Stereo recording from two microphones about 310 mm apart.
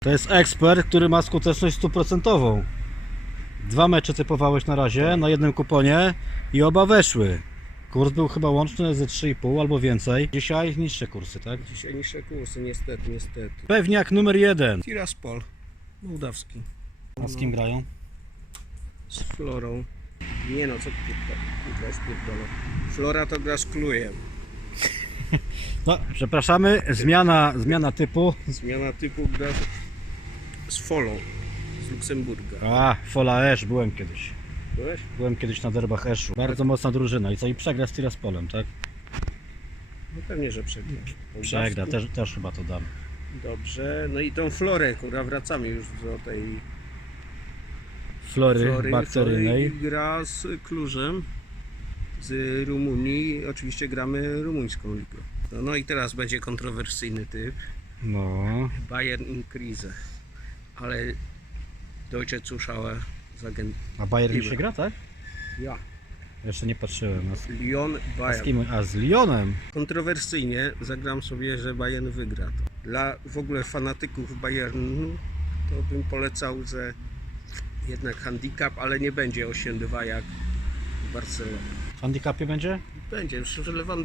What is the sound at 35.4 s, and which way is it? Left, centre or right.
Speech, centre.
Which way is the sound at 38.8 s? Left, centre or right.
Right.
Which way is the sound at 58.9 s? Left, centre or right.
Centre.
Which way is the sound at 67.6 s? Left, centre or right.
Centre.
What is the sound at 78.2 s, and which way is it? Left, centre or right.
Speech, centre.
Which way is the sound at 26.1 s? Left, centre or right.
Centre.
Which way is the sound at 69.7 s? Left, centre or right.
Centre.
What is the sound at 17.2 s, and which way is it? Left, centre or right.
Speech, right.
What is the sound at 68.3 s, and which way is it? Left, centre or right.
Speech, centre.